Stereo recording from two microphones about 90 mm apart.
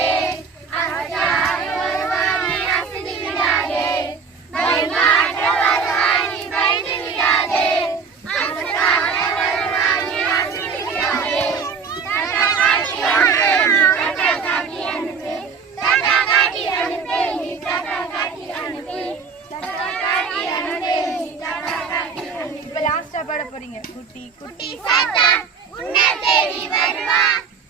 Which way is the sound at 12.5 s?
20° left (ahead or behind).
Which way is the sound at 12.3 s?
35° left (ahead or behind).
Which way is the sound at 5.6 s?
5° left (ahead or behind).